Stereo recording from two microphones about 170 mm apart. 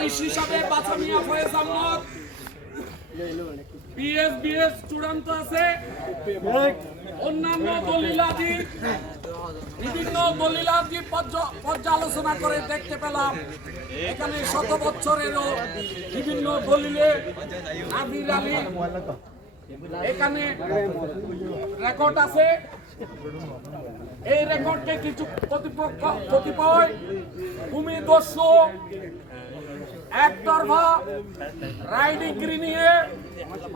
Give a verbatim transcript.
হিসাবে বাছা মিয়া Faiz Ahmad PS BS চূড়ান্ত আছে। অন্যান্য দলিলাদি বিভিন্ন দলিলাদি পর্যালোচনা করে দেখতে পেলাম এখানে শত বছরেরও বিভিন্ন দলিলে আবির আলী এখানে রেকর্ড আছে। এই রেকর্ডে কিছু প্রতিপক্ষ কতিপয় ভূমিদস্যু একতরফা রাইডিং নিয়ে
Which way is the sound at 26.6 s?
20° right (ahead or behind).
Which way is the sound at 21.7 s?
25° right (ahead or behind).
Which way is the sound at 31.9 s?
15° right (ahead or behind).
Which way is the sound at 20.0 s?
20° right (ahead or behind).